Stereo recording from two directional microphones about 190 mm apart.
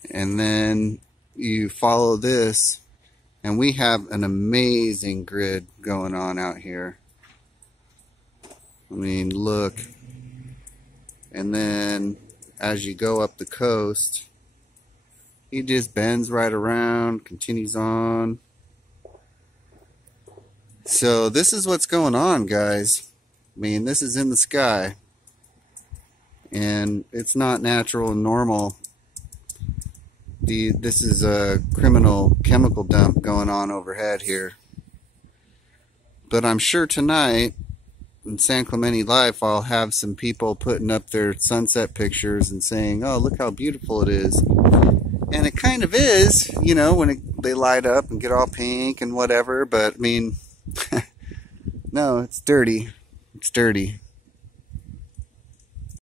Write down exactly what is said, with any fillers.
and then you follow this, and we have an amazing grid going on out here. I mean, look. And then as you go up the coast, he just bends right around, continues on. So this is what's going on, guys. I mean, this is in the sky, and it's not natural and normal. The, this is a criminal chemical dump going on overhead here. But I'm sure tonight in San Clemente Life, I'll have some people putting up their sunset pictures and saying, oh, look how beautiful it is. And it kind of is, you know, when it, they light up and get all pink and whatever. But, I mean, no, it's dirty. It's dirty.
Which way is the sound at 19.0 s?
50° right (ahead or behind).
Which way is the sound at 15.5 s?
5° left (ahead or behind).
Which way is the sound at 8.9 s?
5° left (ahead or behind).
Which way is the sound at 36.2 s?
Centre (ahead or behind).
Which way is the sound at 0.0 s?
10° left (ahead or behind).